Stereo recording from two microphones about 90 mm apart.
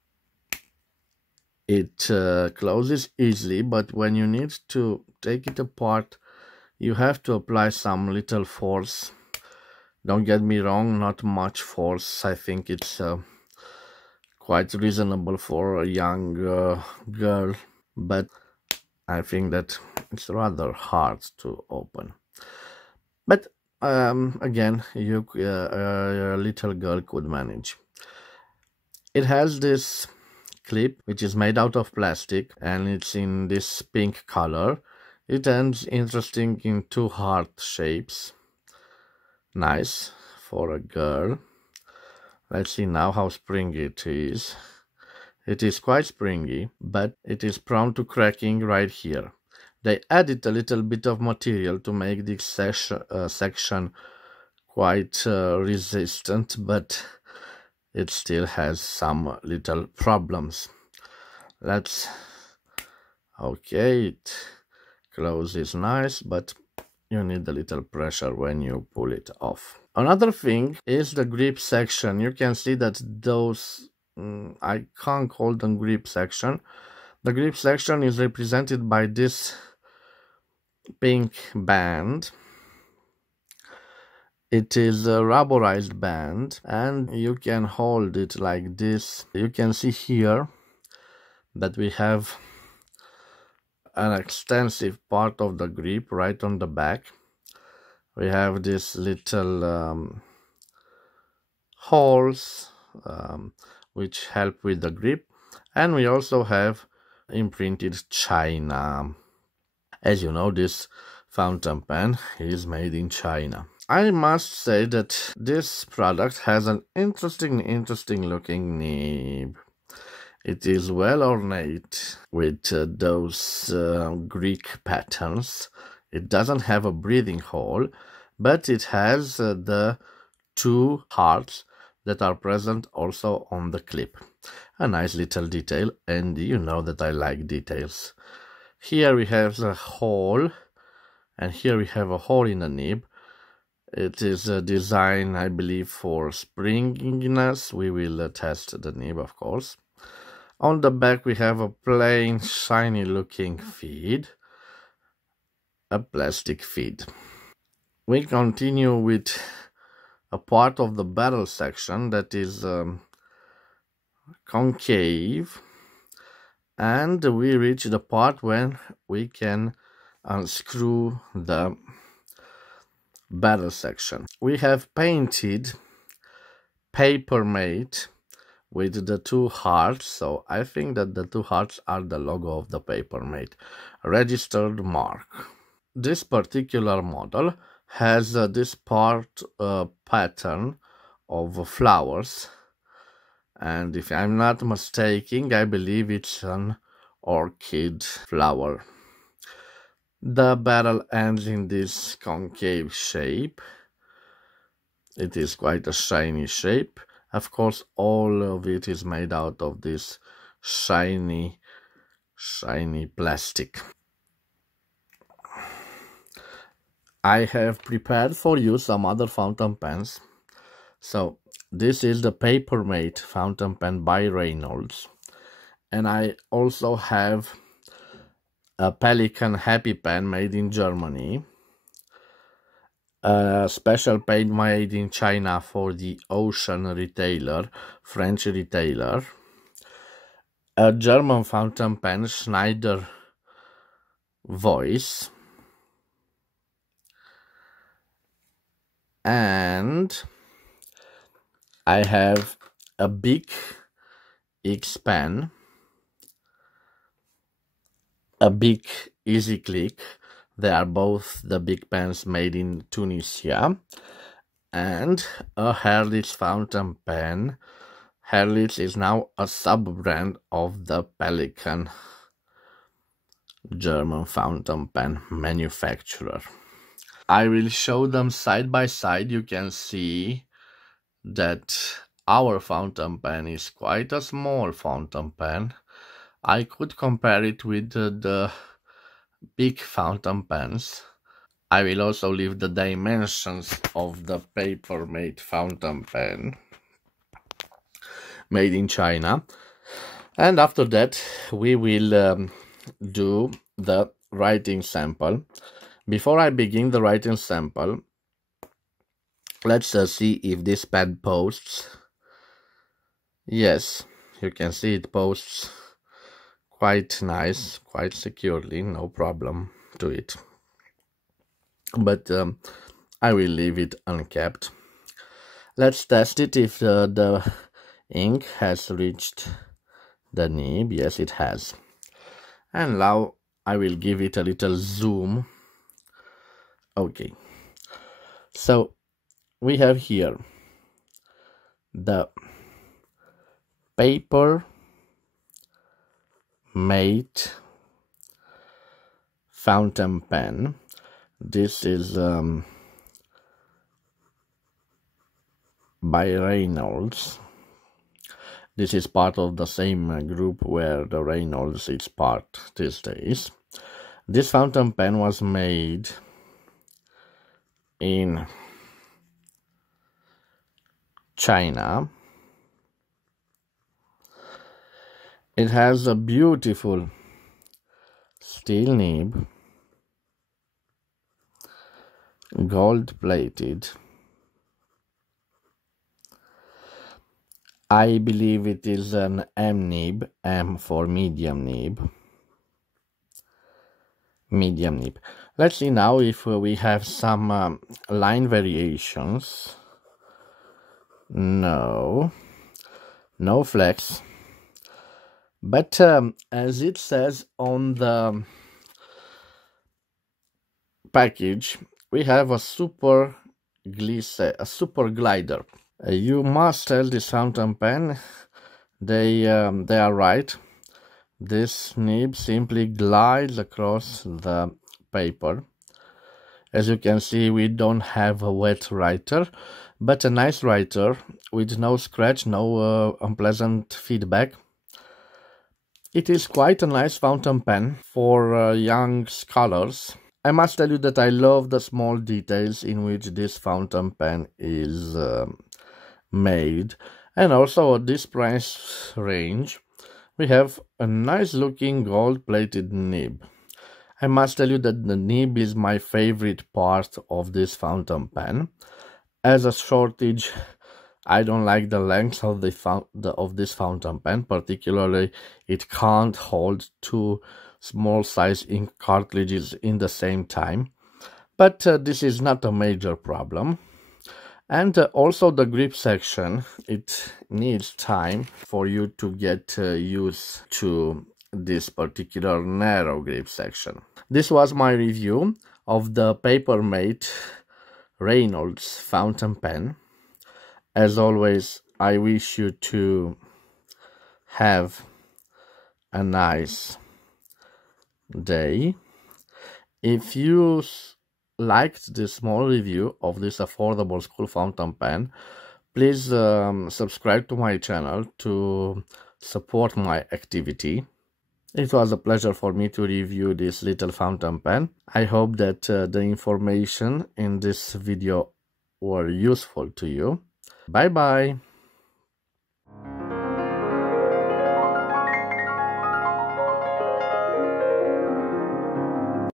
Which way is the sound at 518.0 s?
25° left (ahead or behind).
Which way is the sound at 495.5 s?
30° left (ahead or behind).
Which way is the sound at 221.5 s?
15° left (ahead or behind).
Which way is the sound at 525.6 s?
10° left (ahead or behind).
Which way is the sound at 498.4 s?
25° left (ahead or behind).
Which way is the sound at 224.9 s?
25° left (ahead or behind).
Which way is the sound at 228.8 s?
30° left (ahead or behind).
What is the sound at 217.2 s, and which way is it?
Speech, 20° left (ahead or behind).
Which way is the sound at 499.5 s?
30° left (ahead or behind).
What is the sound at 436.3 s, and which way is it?
Speech, 5° left (ahead or behind).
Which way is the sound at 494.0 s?
25° left (ahead or behind).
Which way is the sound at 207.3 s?
5° left (ahead or behind).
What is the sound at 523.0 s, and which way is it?
Music, 5° right (ahead or behind).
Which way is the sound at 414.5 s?
5° left (ahead or behind).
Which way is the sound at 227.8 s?
35° left (ahead or behind).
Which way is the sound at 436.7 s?
20° left (ahead or behind).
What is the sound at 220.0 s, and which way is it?
Speech, centre (ahead or behind).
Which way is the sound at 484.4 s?
5° left (ahead or behind).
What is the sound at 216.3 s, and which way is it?
Throat clearing, 15° left (ahead or behind).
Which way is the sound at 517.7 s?
10° left (ahead or behind).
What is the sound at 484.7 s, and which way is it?
Speech, 15° left (ahead or behind).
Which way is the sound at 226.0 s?
50° left (ahead or behind).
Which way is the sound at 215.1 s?
40° left (ahead or behind).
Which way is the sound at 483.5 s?
25° left (ahead or behind).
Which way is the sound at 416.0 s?
20° left (ahead or behind).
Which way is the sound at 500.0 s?
15° left (ahead or behind).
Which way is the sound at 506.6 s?
15° left (ahead or behind).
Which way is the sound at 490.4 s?
25° left (ahead or behind).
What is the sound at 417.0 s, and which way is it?
Speech, 10° left (ahead or behind).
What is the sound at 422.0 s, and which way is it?
Speech, 15° left (ahead or behind).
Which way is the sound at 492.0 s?
25° left (ahead or behind).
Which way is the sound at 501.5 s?
20° left (ahead or behind).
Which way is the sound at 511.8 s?
35° left (ahead or behind).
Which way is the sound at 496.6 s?
10° left (ahead or behind).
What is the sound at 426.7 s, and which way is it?
Speech, 10° left (ahead or behind).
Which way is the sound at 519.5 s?
5° left (ahead or behind).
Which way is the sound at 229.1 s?
20° left (ahead or behind).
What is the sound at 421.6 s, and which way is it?
Speech, centre (ahead or behind).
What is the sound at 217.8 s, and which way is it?
Speech, 35° left (ahead or behind).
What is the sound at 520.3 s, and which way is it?
Speech, 20° left (ahead or behind).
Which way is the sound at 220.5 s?
10° left (ahead or behind).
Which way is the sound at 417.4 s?
25° left (ahead or behind).